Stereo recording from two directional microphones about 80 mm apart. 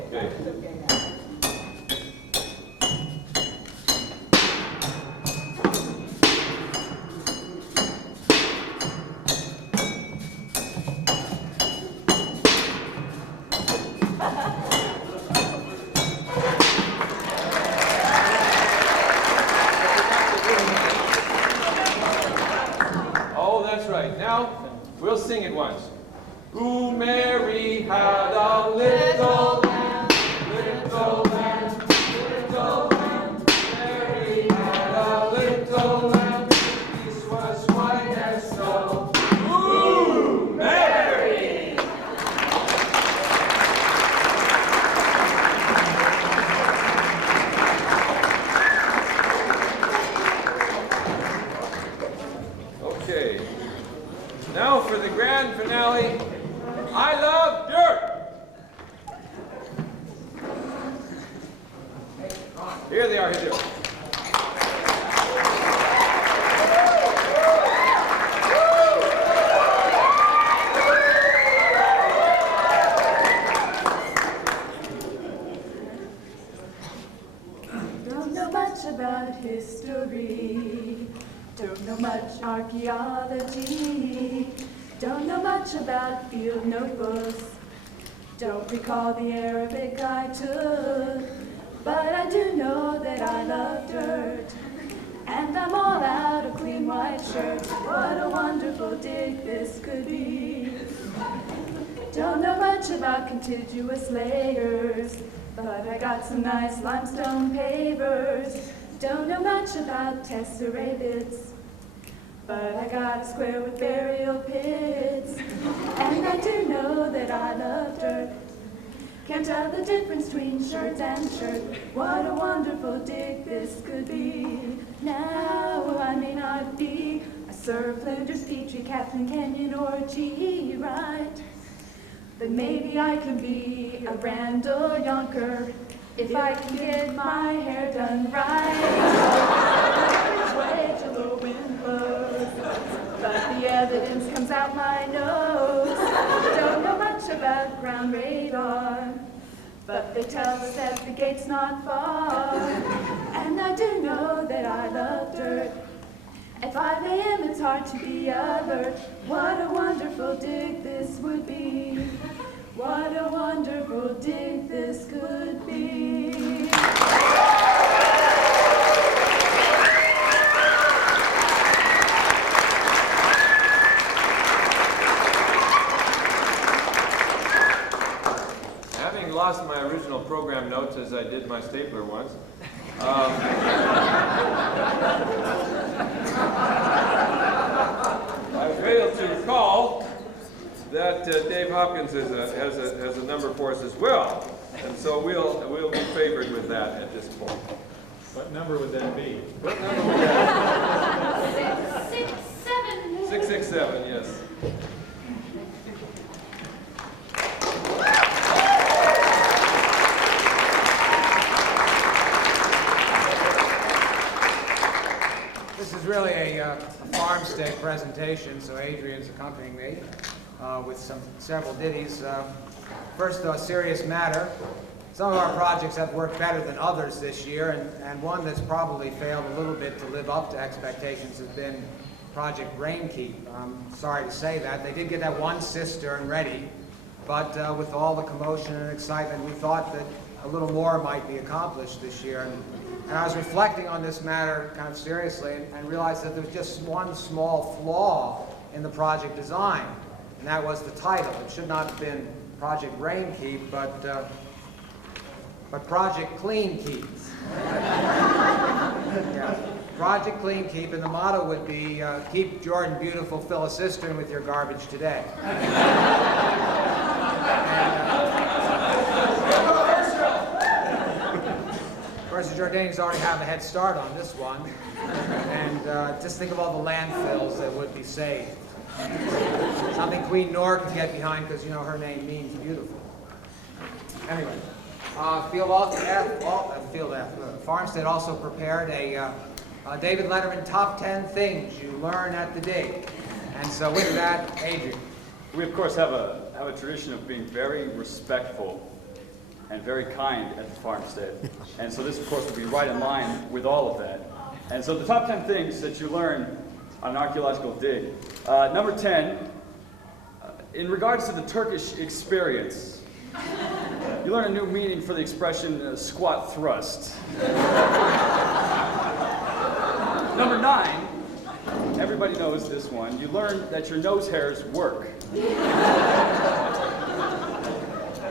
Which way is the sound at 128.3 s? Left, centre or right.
Right.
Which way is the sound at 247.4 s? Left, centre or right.
Right.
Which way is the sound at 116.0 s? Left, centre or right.
Right.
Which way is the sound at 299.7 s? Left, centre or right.
Right.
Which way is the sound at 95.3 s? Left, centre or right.
Right.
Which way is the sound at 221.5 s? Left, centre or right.
Right.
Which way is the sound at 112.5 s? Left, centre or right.
Right.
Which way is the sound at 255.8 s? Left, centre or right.
Right.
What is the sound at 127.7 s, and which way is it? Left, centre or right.
A capella, right.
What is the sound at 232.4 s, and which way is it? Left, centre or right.
A man's voice, right.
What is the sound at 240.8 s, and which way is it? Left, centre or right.
A man's voice, right.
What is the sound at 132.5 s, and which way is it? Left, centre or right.
Female singing, right.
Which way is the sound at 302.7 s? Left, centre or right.
Right.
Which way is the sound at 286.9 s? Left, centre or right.
Right.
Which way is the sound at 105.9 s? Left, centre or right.
Right.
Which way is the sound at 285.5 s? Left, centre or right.
Right.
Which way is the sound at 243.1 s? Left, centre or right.
Right.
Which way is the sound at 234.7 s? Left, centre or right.
Right.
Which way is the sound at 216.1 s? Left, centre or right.
Right.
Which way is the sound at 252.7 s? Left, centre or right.
Right.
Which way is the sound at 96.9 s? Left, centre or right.
Right.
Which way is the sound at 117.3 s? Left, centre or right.
Right.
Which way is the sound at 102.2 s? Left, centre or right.
Right.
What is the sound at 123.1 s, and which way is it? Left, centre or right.
A capella, right.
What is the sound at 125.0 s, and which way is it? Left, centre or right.
Female singing, right.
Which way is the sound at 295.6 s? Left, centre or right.
Right.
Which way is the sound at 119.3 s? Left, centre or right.
Right.